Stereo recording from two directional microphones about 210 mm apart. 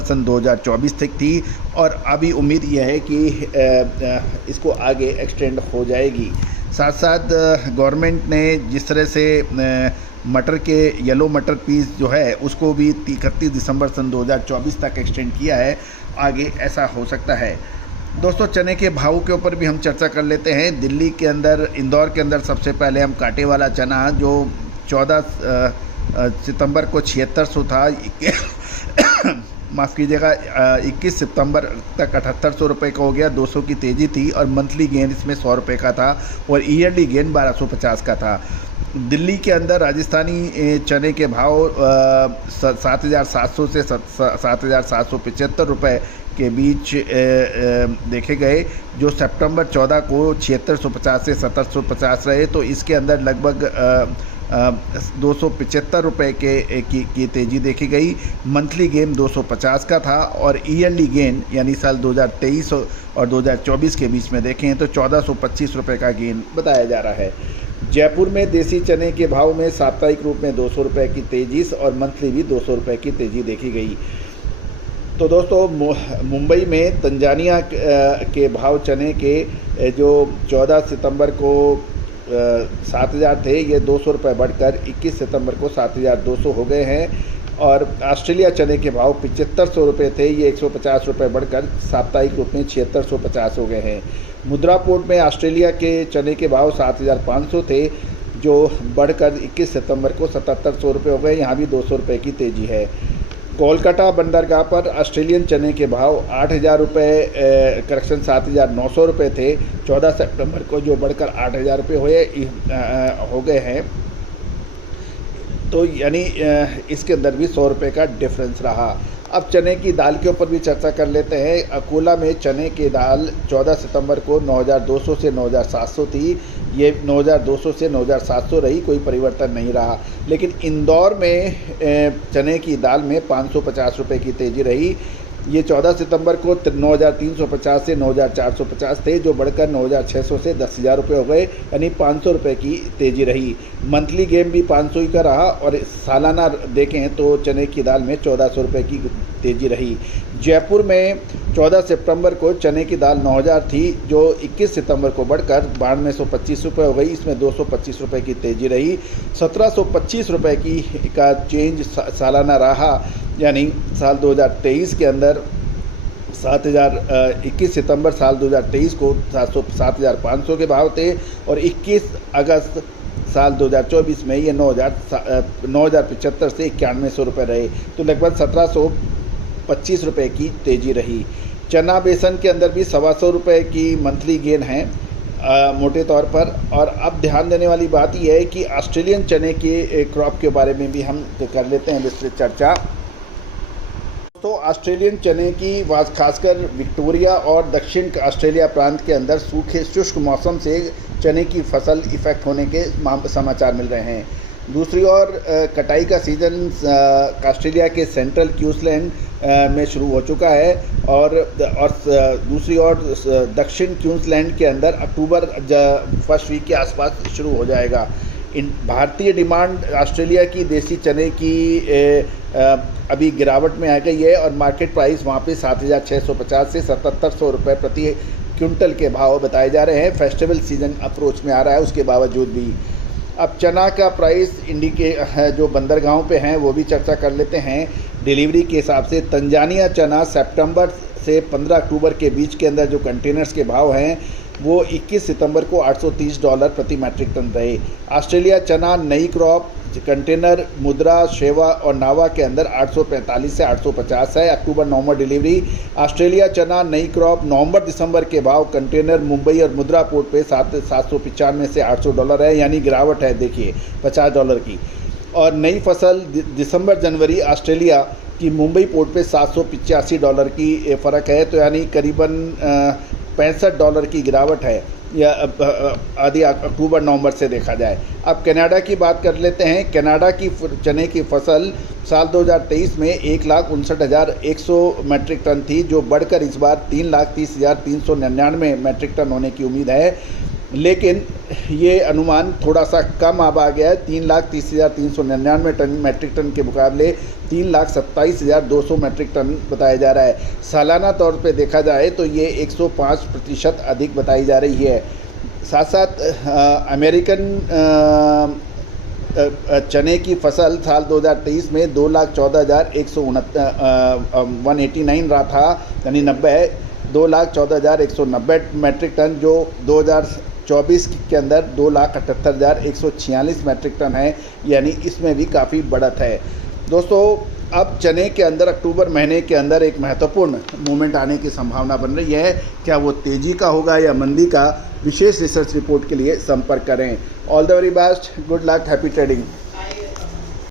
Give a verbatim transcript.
सन दो हज़ार चौबीस तक थी और अभी उम्मीद यह है कि इसको आगे एक्सटेंड हो जाएगी। साथ साथ गवर्नमेंट ने जिस तरह से मटर के येलो मटर पीस जो है उसको भी इकतीस दिसंबर सन दो हज़ार चौबीस तक एक्सटेंड किया है, आगे ऐसा हो सकता है। दोस्तों चने के भाव के ऊपर भी हम चर्चा कर लेते हैं। दिल्ली के अंदर, इंदौर के अंदर सबसे पहले हम कांटे वाला चना जो चौदह सितंबर को छिहत्तर सौ था, माफ़ कीजिएगा इक्कीस सितंबर तक अठहत्तर सौ रुपये का हो गया, दो सौ की तेज़ी थी और मंथली गेन इसमें सौ रुपये का था और ईयरली गेन बारह सौ पचास का था। दिल्ली के अंदर राजस्थानी चने के भाव सात हज़ार सात सौ से सात हज़ार सात सौ पचहत्तर रुपये के बीच देखे गए, जो सितंबर चौदह को छिहत्तर सौ पचास से सत्तर सौ पचास रहे, तो इसके अंदर लगभग दो सौ पचहत्तर रुपये के की, की तेज़ी देखी गई। मंथली गेन दो सौ पचास का था और ईयरली गेन यानी साल दो हज़ार तेईस और दो हज़ार चौबीस के बीच में देखें तो चौदह सौ पच्चीस रुपये का गेन बताया जा रहा है। जयपुर में देसी चने के भाव में साप्ताहिक रूप में दो सौ रुपये की तेज़ी और मंथली भी दो सौ रुपये की तेज़ी देखी गई। तो दोस्तों मुंबई में तंजानिया के भाव चने के जो चौदह सितंबर को सात हज़ार थे, ये दो सौ रुपये बढ़कर इक्कीस सितंबर को सात हज़ार दो सौ हो गए हैं। और ऑस्ट्रेलिया चने के भाव पचहत्तर सौ रुपये थे, ये एक सौ पचास रुपये बढ़कर साप्ताहिक रूप में छिहत्तर सौ पचास हो गए हैं। मुद्रा पोर्ट में ऑस्ट्रेलिया के चने के भाव सात हज़ार पाँच सौ थे, जो बढ़कर इक्कीस सितंबर को सतहत्तर सौ रुपये हो गए, यहाँ भी दो सौ रुपये की तेज़ी है। कोलकाता बंदरगाह पर ऑस्ट्रेलियन चने के भाव आठ हज़ार रुपये करेक्शन सात हज़ार नौ सौ रुपये थे चौदह सितंबर को, जो बढ़कर आठ हज़ार रुपये हुए हो गए हैं। तो यानी इसके अंदर भी सौ रुपये का डिफरेंस रहा। अब चने की दाल के ऊपर भी चर्चा कर लेते हैं। अकोला में चने की दाल चौदह सितंबर को नौ हज़ार दो सौ से नौ हज़ार सात सौ थी, ये नौ हज़ार दो सौ से नौ हज़ार सात सौ रही, कोई परिवर्तन नहीं रहा। लेकिन इंदौर में चने की दाल में पाँच सौ पचास रुपये की तेज़ी रही, ये चौदह सितंबर को नौ हज़ार तीन सौ पचास से नौ हज़ार चार सौ पचास थे, जो बढ़कर नौ हज़ार छः सौ से दस हज़ार रुपये हो गए, यानी पाँच सौ रुपये की तेज़ी रही। मंथली गेम भी पाँच सौ ही का रहा और सालाना देखें तो चने की दाल में चौदह सौ रुपये की तेज़ी रही। जयपुर में चौदह सितंबर को चने की दाल नौ हज़ार थी, जो इक्कीस सितंबर को बढ़कर बानवे सौ पच्चीस रुपये हो गई, इसमें दो सौ पच्चीस रुपये की तेज़ी रही। सत्रह सौ पच्चीस रुपये की का चेंज सालाना रहा, यानी साल दो हज़ार तेईस के अंदर सात हज़ार इक्कीस सितंबर साल दो हज़ार तेईस को सात सौ सात हज़ार पाँच सौ के भाव थे और इक्कीस अगस्त साल दो हज़ार चौबीस में ये नौ हज़ार नौ हज़ार पचहत्तर से इक्यानवे सौ रुपये रहे, तो लगभग सत्रह सौ पच्चीस रुपये की तेज़ी रही। चना बेसन के अंदर भी सवा सौ रुपये की मंथली गेन है आ, मोटे तौर पर। और अब ध्यान देने वाली बात यह है कि ऑस्ट्रेलियन चने के क्रॉप के बारे में भी हम कर लेते हैं विस्तृत चर्चा। तो ऑस्ट्रेलियन चने की खासकर विक्टोरिया और दक्षिण ऑस्ट्रेलिया प्रांत के अंदर सूखे शुष्क मौसम से चने की फसल इफ़ेक्ट होने के समाचार मिल रहे हैं। दूसरी ओर कटाई का सीज़न ऑस्ट्रेलिया के सेंट्रल क्वींसलैंड में शुरू हो चुका है और और दूसरी ओर दक्षिण क्वींसलैंड के अंदर अक्टूबर फर्स्ट वीक के आसपास शुरू हो जाएगा। इन भारतीय डिमांड ऑस्ट्रेलिया की देसी चने की ए, आ, अभी गिरावट में आ गई है और मार्केट प्राइस वहाँ पे सात हज़ार छः सौ पचास से सतहत्तर सौ रुपये प्रति क्विंटल के भाव बताए जा रहे हैं। फेस्टिवल सीज़न अप्रोच में आ रहा है उसके बावजूद भी। अब चना का प्राइस इंडिके जो बंदरगाहों पे हैं वो भी चर्चा कर लेते हैं। डिलीवरी के हिसाब से तंजानिया चना सितंबर से पंद्रह अक्टूबर के बीच के अंदर जो कंटेनर्स के भाव हैं वो इक्कीस सितंबर को आठ सौ तीस डॉलर प्रति मैट्रिक टन रहे। ऑस्ट्रेलिया चना नई क्रॉप कंटेनर मुद्रा शेवा और नावा के अंदर आठ सौ पैंतालीस से आठ सौ पचास है अक्टूबर नवंबर डिलीवरी। ऑस्ट्रेलिया चना नई क्रॉप नवंबर दिसंबर के भाव कंटेनर मुंबई और मुद्रा पोर्ट पे सात सात सौ पचानवे से आठ सौ डॉलर है, यानी गिरावट है देखिए पचास डॉलर की। और नई फसल दिसंबर जनवरी ऑस्ट्रेलिया की मुंबई पोर्ट पे सात सौ पिचासी डॉलर की फ़र्क है, तो यानी करीबन पैंसठ डॉलर की गिरावट है या आदि अक्टूबर नवंबर से देखा जाए। अब कनाडा की बात कर लेते हैं। कनाडा की चने की फसल साल दो हज़ार तेईस में एक लाख उनसठ हज़ार एक सौ मैट्रिक टन थी, जो बढ़कर इस बार तीन लाख तीस हज़ार तीन सौ निन्यानवे मैट्रिक टन होने की उम्मीद है, लेकिन ये अनुमान थोड़ा सा कम अब आ गया है। तीन लाख तीस हज़ार तीन सौ निन्यानवे टन मैट्रिक टन के मुकाबले तीन लाख सत्ताईस हज़ार दो सौ मैट्रिक टन बताया जा रहा है। सालाना तौर पे देखा जाए तो ये एक सौ पाँच प्रतिशत अधिक बताई जा रही है। साथ साथ आ, अमेरिकन आ, चने की फसल साल दो हज़ार तेईस में दो लाख चौदह हज़ार एक सौ वन एटी नाइन रहा था, यानी नब्बे है दो लाख चौदह हज़ार एक सौ नब्बे मैट्रिक टन, जो दो हज़ार चौबीस के अंदर दो लाख अठहत्तर हज़ार एक सौ छियालीस मैट्रिक टन है, यानी इसमें भी काफ़ी बढ़त है। दोस्तों अब चने के अंदर अक्टूबर महीने के अंदर एक महत्वपूर्ण मूवमेंट आने की संभावना बन रही है। क्या वो तेज़ी का होगा या मंदी का? विशेष रिसर्च रिपोर्ट के लिए संपर्क करें। All the very best, good luck, happy trading.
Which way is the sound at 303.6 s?
25° right (ahead or behind).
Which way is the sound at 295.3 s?
25° right (ahead or behind).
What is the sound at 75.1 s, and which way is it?
A man's voice, 30° right (ahead or behind).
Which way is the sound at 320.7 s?
25° right (ahead or behind).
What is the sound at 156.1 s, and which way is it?
A man's voice, 25° right (ahead or behind).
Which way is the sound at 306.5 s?
25° right (ahead or behind).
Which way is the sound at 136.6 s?
30° right (ahead or behind).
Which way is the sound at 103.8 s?
30° right (ahead or behind).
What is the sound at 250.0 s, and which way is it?
A man's voice, 30° right (ahead or behind).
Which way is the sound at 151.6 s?
30° right (ahead or behind).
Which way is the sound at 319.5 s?
45° right (ahead or behind).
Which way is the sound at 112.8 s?
35° right (ahead or behind).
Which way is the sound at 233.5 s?
25° right (ahead or behind).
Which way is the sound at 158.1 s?
30° right (ahead or behind).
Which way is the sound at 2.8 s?
30° right (ahead or behind).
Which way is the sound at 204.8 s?
20° right (ahead or behind).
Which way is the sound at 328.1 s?
25° right (ahead or behind).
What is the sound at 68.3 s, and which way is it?
A man's voice, 30° right (ahead or behind).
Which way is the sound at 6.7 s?
45° right (ahead or behind).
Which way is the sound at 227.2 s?
25° right (ahead or behind).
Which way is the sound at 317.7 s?
20° right (ahead or behind).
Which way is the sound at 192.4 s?
10° right (ahead or behind).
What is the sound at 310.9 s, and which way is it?
Speech, 25° right (ahead or behind).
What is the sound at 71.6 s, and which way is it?
A man's voice, 30° right (ahead or behind).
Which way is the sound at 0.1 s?
45° right (ahead or behind).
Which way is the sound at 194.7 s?
25° right (ahead or behind).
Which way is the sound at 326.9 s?
45° right (ahead or behind).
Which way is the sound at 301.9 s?
Centre (ahead or behind).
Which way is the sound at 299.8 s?
Centre (ahead or behind).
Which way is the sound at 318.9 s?
25° right (ahead or behind).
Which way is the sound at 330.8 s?
20° right (ahead or behind).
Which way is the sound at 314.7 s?
25° right (ahead or behind).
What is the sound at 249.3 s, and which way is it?
Speech, 50° right (ahead or behind).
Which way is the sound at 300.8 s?
25° right (ahead or behind).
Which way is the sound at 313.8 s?
90° right.